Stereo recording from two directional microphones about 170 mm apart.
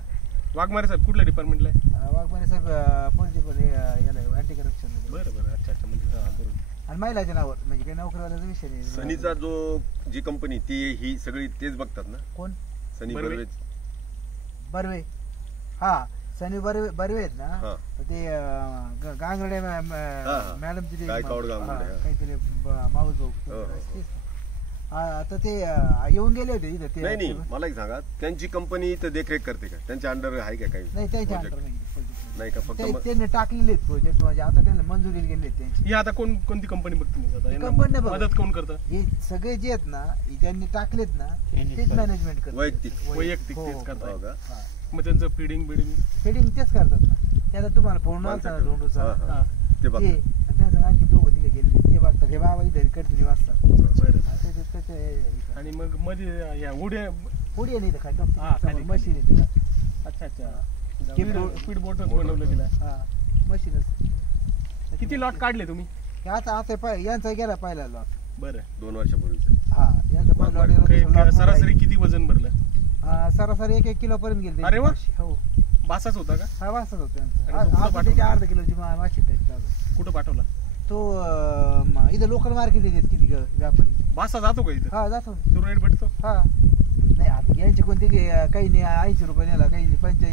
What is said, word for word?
वाघमारे साहेब कुठल्या डिपार्टमेंटला आहे? वाघमारे साहेब पोलीस डिपार्टमेंट याला अँटी करप्शन. बरं बरं अच्छा अच्छा म्हणजे हां बरोबर. आणि महिलाच्या नावावर म्हणजे काही नोकरीवाल्याचा विषय नाही. सनीचा जो जी कंपनी ती ही सगळी तेच बघतात ना? कोण? सनी बर्वे. बर्वे हा सनी बर्वे बर्वे आहेत ना. ते गांगडे मॅडमची काहीतरी माऊस भाऊ आता ते येऊन गेले होते इथं. ते नाही नाही मला एक सांगा त्यांची कंपनी इथं देखरेख करते का? त्यांच्या अंडर आहे का काही? नाही त्यांच्या अंडर नाही का? फक्त त्यांनी टाकलेले प्रोजेक्ट म्हणजे आता त्यांना मंजुरी गेले त्यांची. ही आता कोण कोणती कंपनी बघते? कंपनी मदत कोण करतं? हे सगळे जे आहेत ना ज्यांनी टाकलेत ना तेच मॅनेजमेंट करतात. वैयक्तिक वैयक्तिक तेच करतात. मग त्यांचं फीडिंग बिडिंग फीडिंग तेच करतात ना. त्याचा तुम्हाला फोन आला धोंडूचा ते त्यांचं आणखी दोघं तिथे गेलेले ते बघतात. हे बाबा इथे कंटिन्यू वाचतात. आणि मग मध्ये या उड्या उड्या नाही खाली मशीन आहे तिला. अच्छा अच्छा स्पीड बोट बनवलं तिला. हा मशीनच. किती लॉट काढले तुम्ही? आता आता यांचा गेला पहिला लॉट. बरं दोन वर्षापूर्वीचा. हा यांचा पहिला लॉट. सरासरी किती वजन भरलं? हा सरासरी एक एक किलो पर्यंत गेले. अरे वा. हो बासाच होता का? हा बासाच होता. अर्धा किलोची माशी कुठं पाठवला तो? इथं लोकल मार्केट येतात किती व्यापारी. बासा जातो का इथं? हा जातो. तो रेट भेटतो. हा नाही आता यांचे कोणते काही नाही ऐंशी रुपये नेला काही पंच्याऐंशी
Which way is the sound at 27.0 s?
15° right (ahead or behind).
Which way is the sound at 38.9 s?
20° left (ahead or behind).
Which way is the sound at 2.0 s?
15° left (ahead or behind).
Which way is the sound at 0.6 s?
5° right (ahead or behind).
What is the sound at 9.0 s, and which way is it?
Speech, 5° right (ahead or behind).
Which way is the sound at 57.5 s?
15° left (ahead or behind).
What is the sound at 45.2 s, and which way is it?
Speech, 5° right (ahead or behind).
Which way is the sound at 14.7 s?
20° left (ahead or behind).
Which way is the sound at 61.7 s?
15° left (ahead or behind).